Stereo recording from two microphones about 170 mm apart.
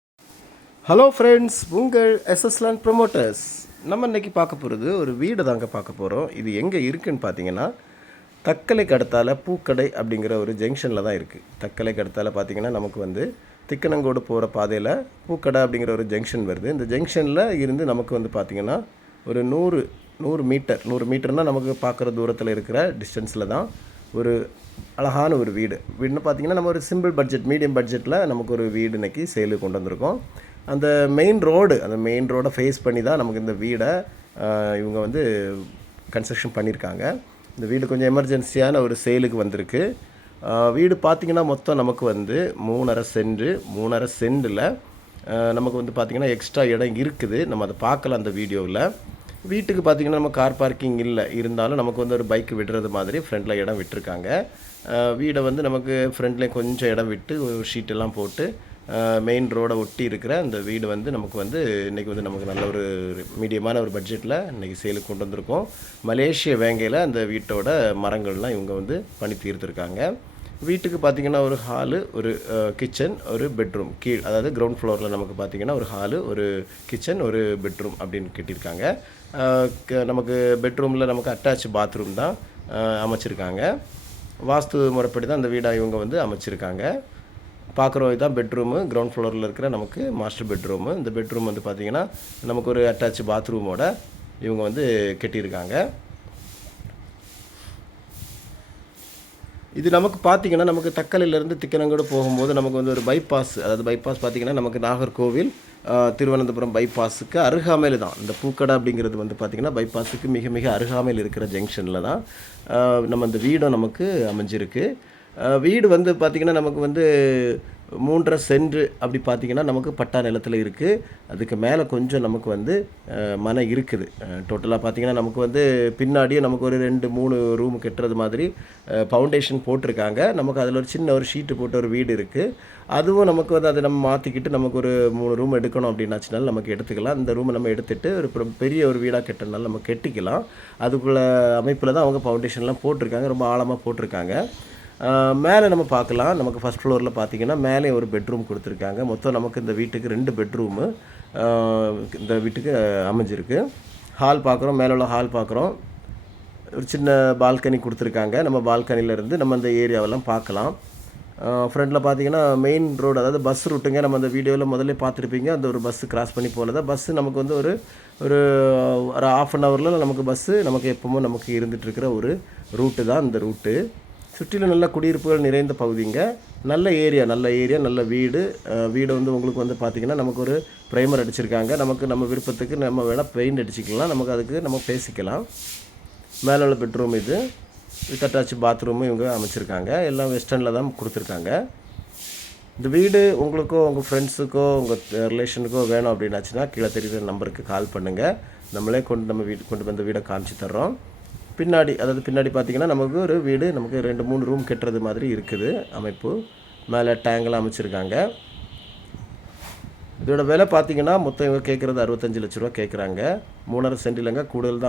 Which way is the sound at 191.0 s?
5° right (ahead or behind).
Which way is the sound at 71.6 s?
Centre (ahead or behind).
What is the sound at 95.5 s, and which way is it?
Speech, centre (ahead or behind).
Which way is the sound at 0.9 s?
15° left (ahead or behind).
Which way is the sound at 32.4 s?
20° right (ahead or behind).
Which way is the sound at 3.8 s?
Centre (ahead or behind).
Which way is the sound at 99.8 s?
Centre (ahead or behind).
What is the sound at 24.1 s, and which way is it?
Speech, 15° right (ahead or behind).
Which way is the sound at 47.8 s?
5° right (ahead or behind).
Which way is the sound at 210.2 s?
10° right (ahead or behind).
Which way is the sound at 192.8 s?
10° right (ahead or behind).